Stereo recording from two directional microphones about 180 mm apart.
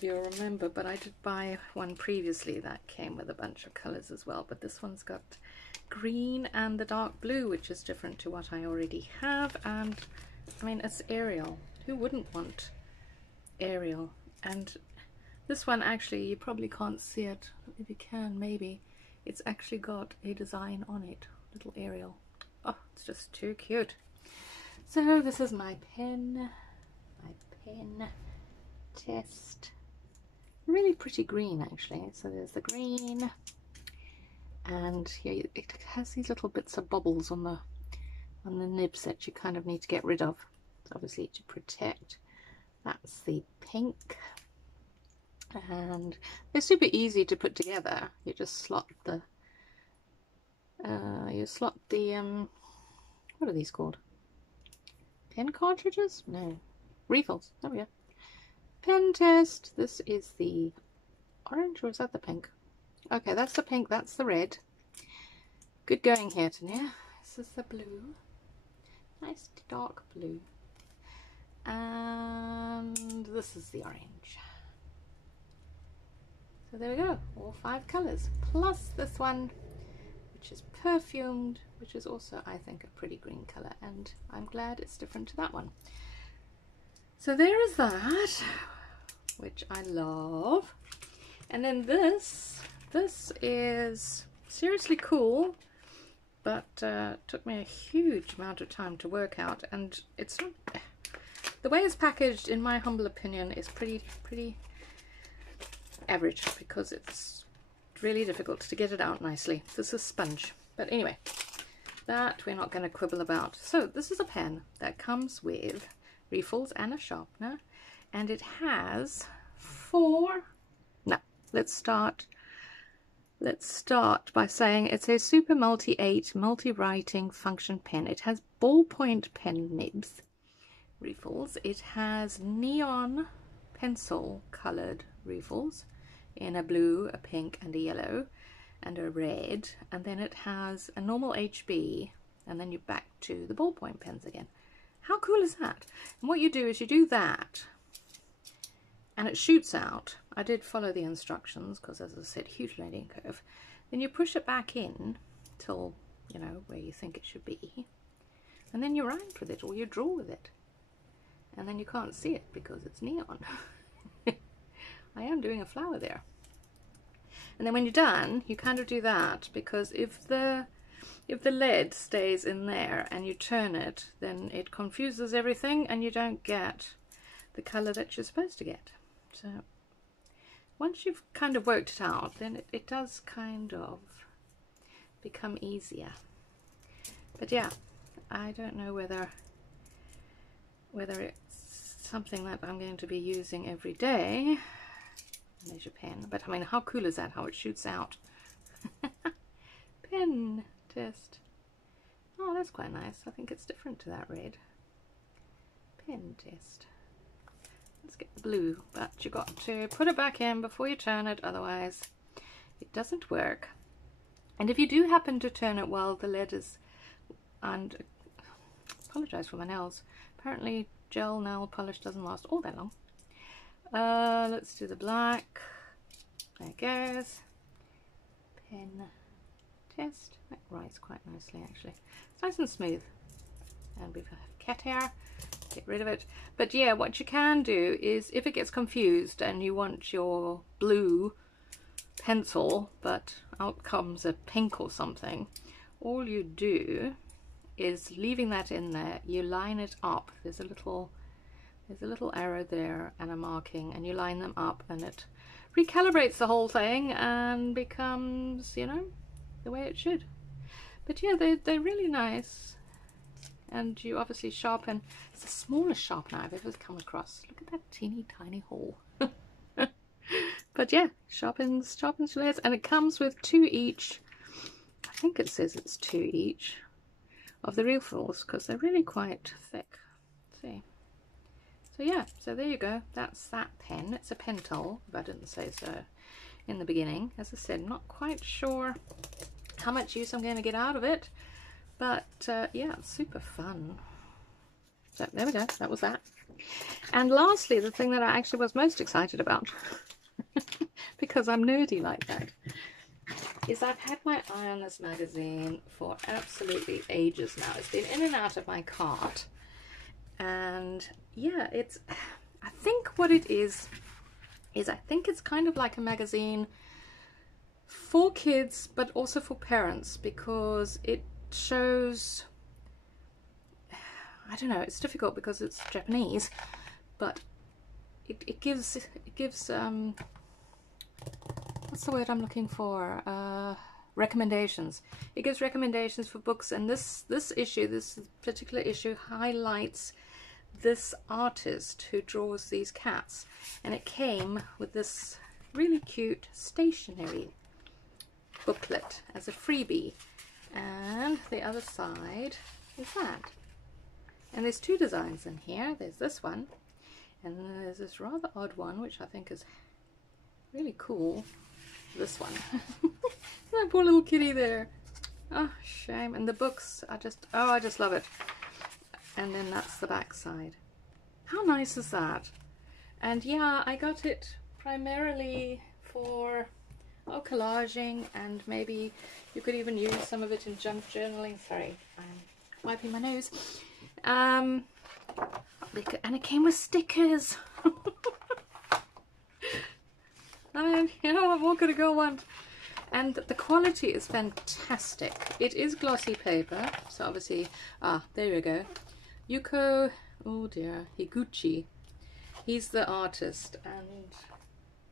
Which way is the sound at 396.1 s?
5° left (ahead or behind).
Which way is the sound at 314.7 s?
15° left (ahead or behind).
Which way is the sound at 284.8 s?
15° left (ahead or behind).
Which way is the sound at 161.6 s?
15° left (ahead or behind).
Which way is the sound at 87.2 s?
20° left (ahead or behind).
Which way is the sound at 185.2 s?
10° left (ahead or behind).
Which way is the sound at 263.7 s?
10° left (ahead or behind).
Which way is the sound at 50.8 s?
20° left (ahead or behind).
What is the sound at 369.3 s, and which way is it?
A woman's voice, 20° left (ahead or behind).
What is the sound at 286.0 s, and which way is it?
Speech, 5° left (ahead or behind).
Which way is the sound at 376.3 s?
45° left (ahead or behind).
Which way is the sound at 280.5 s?
10° left (ahead or behind).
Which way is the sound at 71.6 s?
20° left (ahead or behind).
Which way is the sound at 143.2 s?
15° left (ahead or behind).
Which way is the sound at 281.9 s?
10° left (ahead or behind).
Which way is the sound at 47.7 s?
20° left (ahead or behind).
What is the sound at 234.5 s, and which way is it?
Speech, 10° left (ahead or behind).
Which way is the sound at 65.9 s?
20° left (ahead or behind).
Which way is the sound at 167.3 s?
15° left (ahead or behind).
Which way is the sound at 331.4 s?
5° right (ahead or behind).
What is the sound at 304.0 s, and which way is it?
Speech, 40° left (ahead or behind).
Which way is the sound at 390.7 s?
10° left (ahead or behind).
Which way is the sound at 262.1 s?
5° left (ahead or behind).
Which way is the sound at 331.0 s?
20° left (ahead or behind).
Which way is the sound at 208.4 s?
10° left (ahead or behind).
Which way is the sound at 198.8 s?
10° left (ahead or behind).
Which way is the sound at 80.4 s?
20° left (ahead or behind).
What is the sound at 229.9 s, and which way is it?
Speech, 10° left (ahead or behind).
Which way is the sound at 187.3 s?
10° left (ahead or behind).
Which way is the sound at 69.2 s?
20° left (ahead or behind).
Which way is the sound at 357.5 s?
15° left (ahead or behind).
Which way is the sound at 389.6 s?
5° left (ahead or behind).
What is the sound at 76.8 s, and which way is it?
Speech, 20° left (ahead or behind).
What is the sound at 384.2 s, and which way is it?
Speech, 15° left (ahead or behind).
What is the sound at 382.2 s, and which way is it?
Speech, 40° left (ahead or behind).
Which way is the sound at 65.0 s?
20° left (ahead or behind).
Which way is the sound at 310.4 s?
10° left (ahead or behind).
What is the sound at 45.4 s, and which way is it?
Speech, 20° left (ahead or behind).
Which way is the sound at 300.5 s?
30° left (ahead or behind).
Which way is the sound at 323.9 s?
10° left (ahead or behind).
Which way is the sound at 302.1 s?
5° left (ahead or behind).